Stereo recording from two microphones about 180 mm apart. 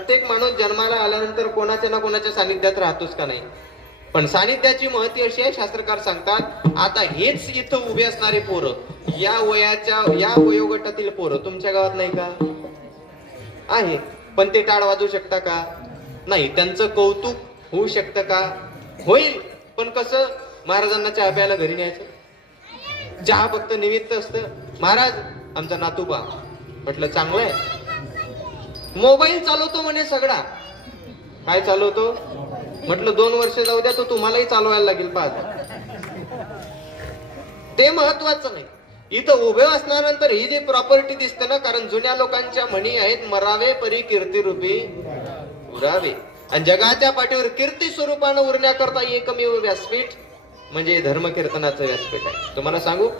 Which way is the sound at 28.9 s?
25° left (ahead or behind).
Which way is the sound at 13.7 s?
25° left (ahead or behind).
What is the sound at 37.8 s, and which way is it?
A man's voice, 25° left (ahead or behind).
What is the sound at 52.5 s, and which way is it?
A man's voice, 25° left (ahead or behind).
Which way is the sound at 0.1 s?
25° left (ahead or behind).